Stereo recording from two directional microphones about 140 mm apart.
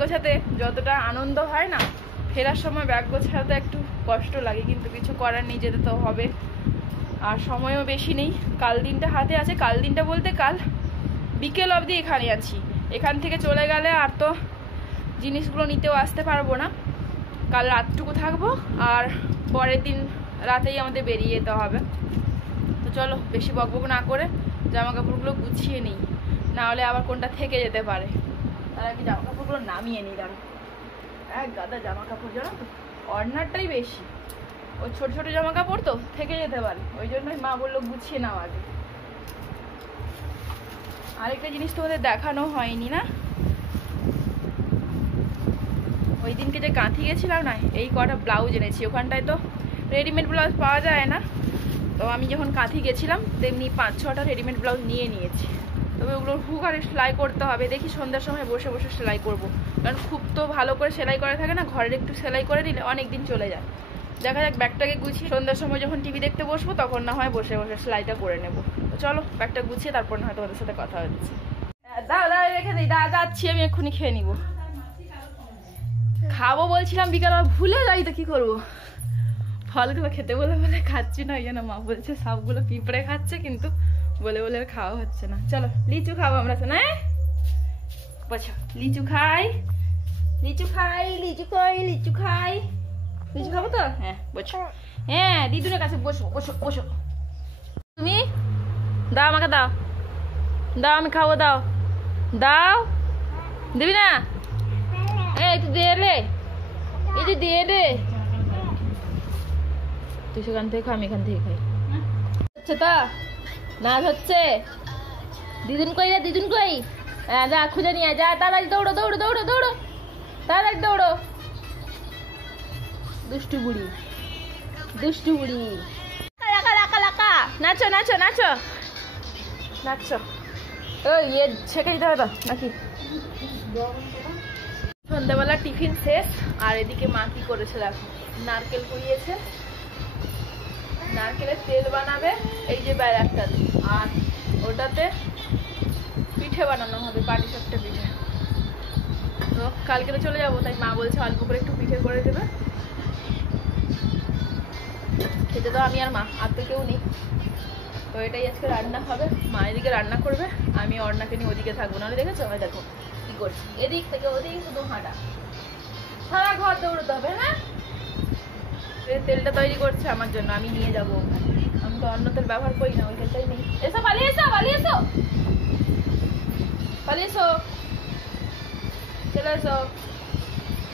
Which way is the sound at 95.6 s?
20° left (ahead or behind).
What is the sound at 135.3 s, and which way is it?
Speech, 5° right (ahead or behind).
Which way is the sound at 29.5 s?
Centre (ahead or behind).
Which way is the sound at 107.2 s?
20° left (ahead or behind).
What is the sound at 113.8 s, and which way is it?
A woman's voice, 40° right (ahead or behind).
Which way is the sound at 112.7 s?
40° right (ahead or behind).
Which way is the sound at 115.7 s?
35° right (ahead or behind).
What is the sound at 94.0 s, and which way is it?
A woman's voice, 5° left (ahead or behind).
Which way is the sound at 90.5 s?
20° left (ahead or behind).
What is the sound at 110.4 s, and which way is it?
A woman's voice, 5° left (ahead or behind).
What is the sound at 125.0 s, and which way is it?
A woman's voice, 35° right (ahead or behind).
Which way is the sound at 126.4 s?
20° left (ahead or behind).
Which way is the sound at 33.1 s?
15° left (ahead or behind).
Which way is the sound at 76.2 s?
Centre (ahead or behind).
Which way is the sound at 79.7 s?
5° right (ahead or behind).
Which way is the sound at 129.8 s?
20° left (ahead or behind).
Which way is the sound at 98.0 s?
20° left (ahead or behind).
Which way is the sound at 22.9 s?
Centre (ahead or behind).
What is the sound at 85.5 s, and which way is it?
A woman's voice, 15° left (ahead or behind).